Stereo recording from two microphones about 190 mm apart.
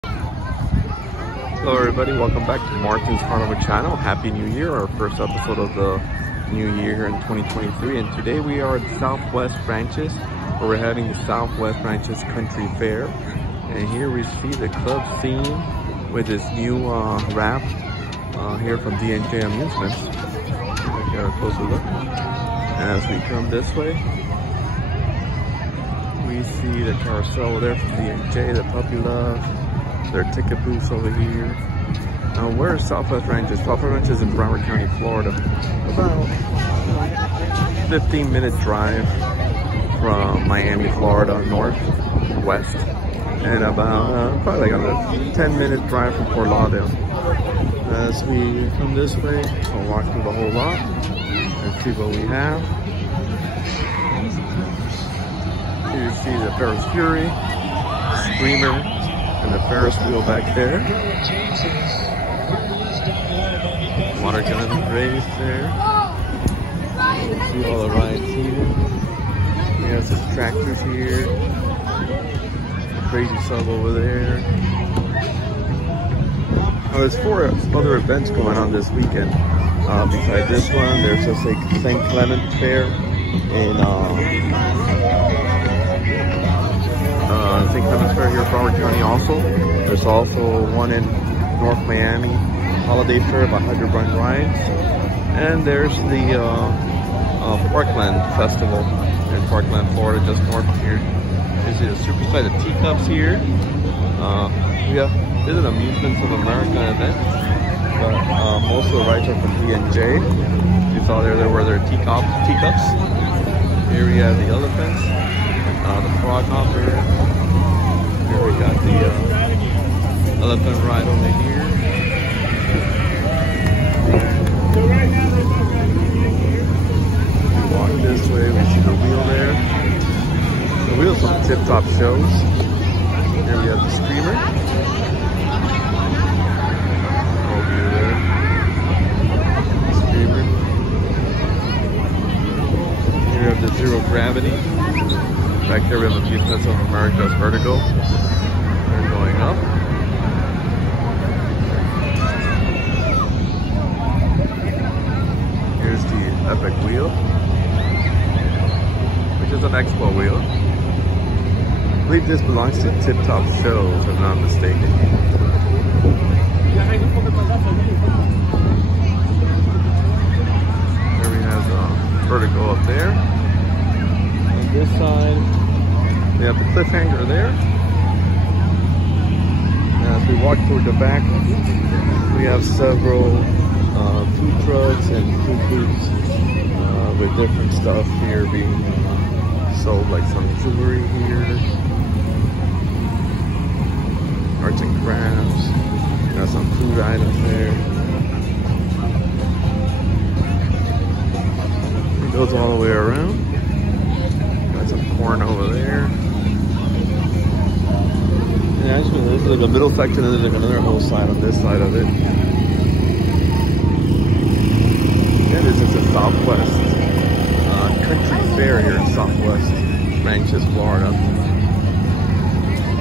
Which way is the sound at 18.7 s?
15° right (ahead or behind).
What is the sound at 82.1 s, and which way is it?
Speech, 15° right (ahead or behind).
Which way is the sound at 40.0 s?
15° right (ahead or behind).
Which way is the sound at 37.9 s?
10° right (ahead or behind).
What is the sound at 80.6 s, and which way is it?
Speech, 45° right (ahead or behind).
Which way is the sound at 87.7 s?
5° right (ahead or behind).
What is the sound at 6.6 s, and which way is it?
Speech, 10° right (ahead or behind).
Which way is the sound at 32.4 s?
15° right (ahead or behind).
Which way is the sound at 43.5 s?
15° right (ahead or behind).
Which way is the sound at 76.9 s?
15° right (ahead or behind).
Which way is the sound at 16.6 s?
15° right (ahead or behind).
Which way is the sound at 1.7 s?
10° right (ahead or behind).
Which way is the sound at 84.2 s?
55° right (ahead or behind).